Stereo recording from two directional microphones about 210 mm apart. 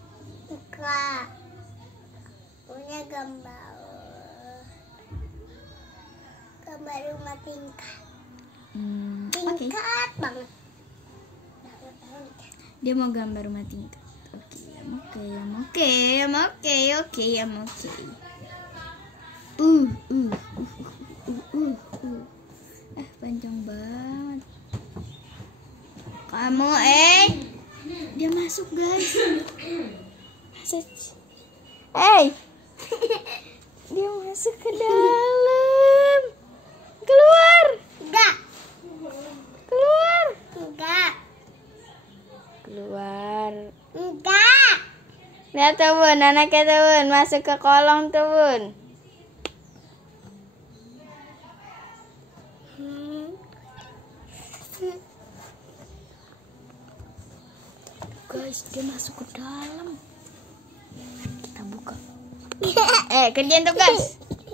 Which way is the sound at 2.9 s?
5° left (ahead or behind).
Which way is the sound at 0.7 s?
10° left (ahead or behind).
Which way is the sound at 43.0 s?
5° right (ahead or behind).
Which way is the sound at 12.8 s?
55° left (ahead or behind).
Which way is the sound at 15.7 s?
50° left (ahead or behind).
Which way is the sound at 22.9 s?
50° left (ahead or behind).